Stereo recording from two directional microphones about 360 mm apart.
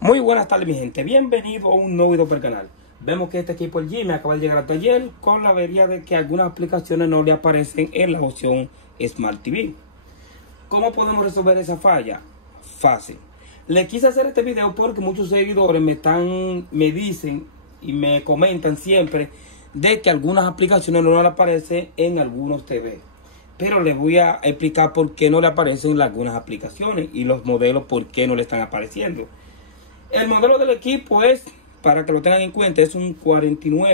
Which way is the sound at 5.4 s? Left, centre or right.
Left.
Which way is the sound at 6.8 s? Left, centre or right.
Centre.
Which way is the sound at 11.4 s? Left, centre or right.
Left.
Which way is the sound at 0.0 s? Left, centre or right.
Centre.